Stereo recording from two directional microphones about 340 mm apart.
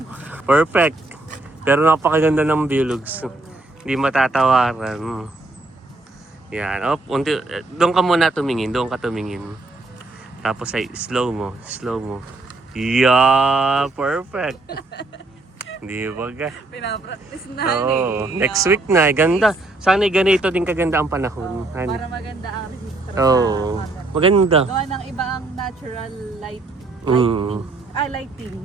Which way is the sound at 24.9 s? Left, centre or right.
Centre.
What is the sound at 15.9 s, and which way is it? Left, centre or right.
Speech, centre.